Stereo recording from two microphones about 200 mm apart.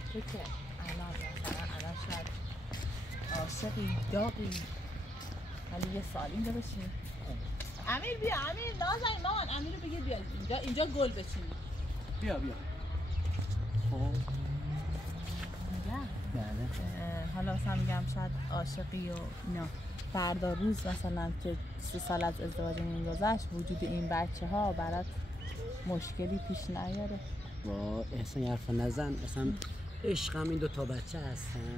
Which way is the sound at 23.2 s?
20° left (ahead or behind).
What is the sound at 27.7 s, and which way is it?
Speech, centre (ahead or behind).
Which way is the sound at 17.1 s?
10° left (ahead or behind).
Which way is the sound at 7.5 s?
10° left (ahead or behind).